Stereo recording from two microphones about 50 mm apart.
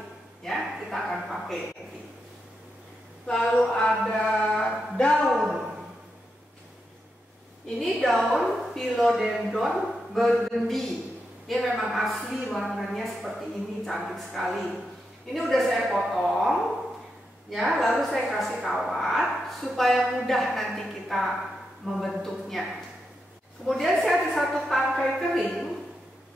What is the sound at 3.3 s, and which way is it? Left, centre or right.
Mantra, centre.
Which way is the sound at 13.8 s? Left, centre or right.
Centre.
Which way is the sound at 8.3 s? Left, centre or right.
Centre.